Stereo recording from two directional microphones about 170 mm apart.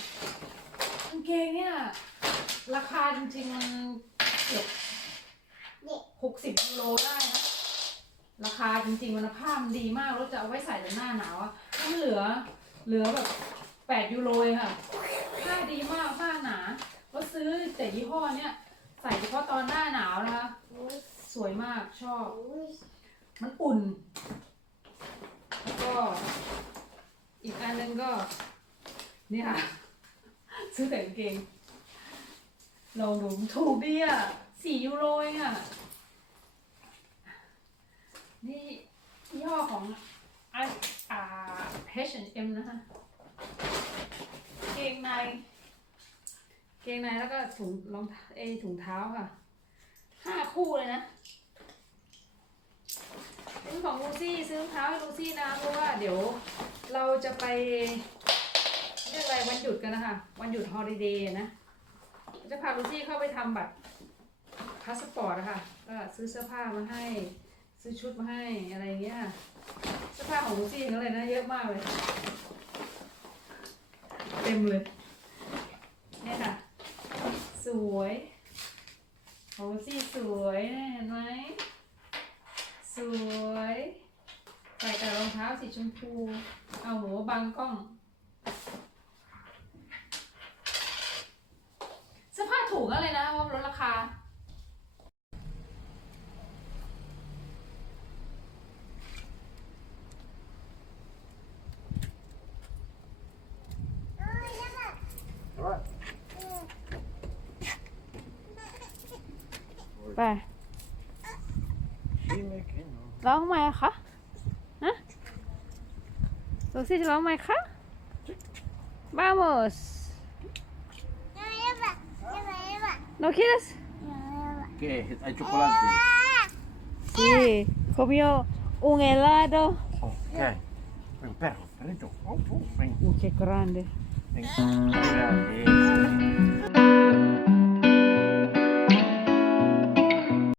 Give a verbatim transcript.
กางเกงเนี่ยราคาจริงๆมันเกือบหกสิบยูโรได้นะราคาจริงๆมันภาพมันดีมากแล้วจะเอาไว้ใส่ในหน้าหนาวอ่ะถ้ามันเหลือเหลือแบบแปดยูโรค่ะผ้าดีมากผ้าหนาก็ซื้อแต่ยี่ห้อเนี้ยใส่เฉพาะตอนหน้าหนาวนะคะสวยมากชอบมันอุ่นแล้วก็อีกอันนึงก็นี่ค่ะซื้อแต่กางเกงลองดูถูกดีอ่ะสี่ยูโรเองอ่ะนี่ยี่ห้อของไออ่า เอช แอนด์ เอ็ม นะคะเกงในเกงในแล้วก็ถุงรองเอถุงเท้าค่ะห้าคู่เลยนะซื้อของลูซี่ซื้อรองเท้าให้ลูซี่นะเพราะว่าเดี๋ยวเราจะไปเรียกอะไรวันหยุดกันนะคะวันหยุดฮอลิเดย์นะจะพาลูซี่เข้าไปทำบัตรพาสปอร์ตนะคะก็ซื้อเสื้อผ้ามาให้ซื้อชุดมาให้อะไรเงี้ยเสื้อผ้าของลูซี่ก็เลยนะเยอะมากเลยเต็มเลยเนี่ยค่ะสวยของลูซี่สวยเห็นไหมสวยใส่กับรองเท้าสีชมพูเอาหนูบังกล้องเสื้อผ้าถูกอะไรนะว่าลดราคาไปร้องไหมคะฮะลูซี่จะร้องไหมคะ Vamos ¿No quieres? ¿Qué? ¿Hay chocolate? Sí, comió un helado. Oh, ¿qué hay? Ven, perro, perrito. Oh, oh, ven. Uy, qué grande. Ven. Mira, eh.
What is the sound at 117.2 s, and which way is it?
Speech, centre (ahead or behind).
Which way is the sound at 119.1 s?
Centre (ahead or behind).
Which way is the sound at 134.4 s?
5° left (ahead or behind).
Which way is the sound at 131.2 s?
15° left (ahead or behind).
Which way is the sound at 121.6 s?
5° left (ahead or behind).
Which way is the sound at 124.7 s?
10° left (ahead or behind).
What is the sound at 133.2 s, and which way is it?
Speech, centre (ahead or behind).